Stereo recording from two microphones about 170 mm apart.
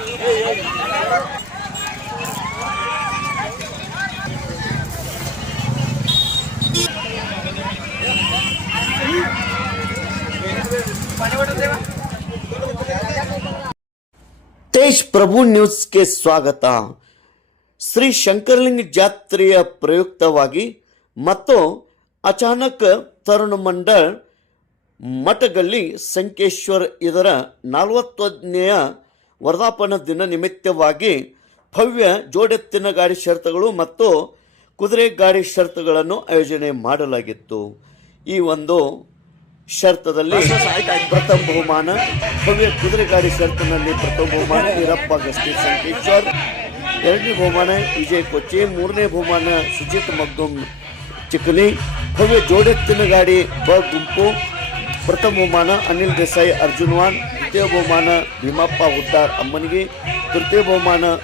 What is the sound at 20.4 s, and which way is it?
Speech, 35° left (ahead or behind).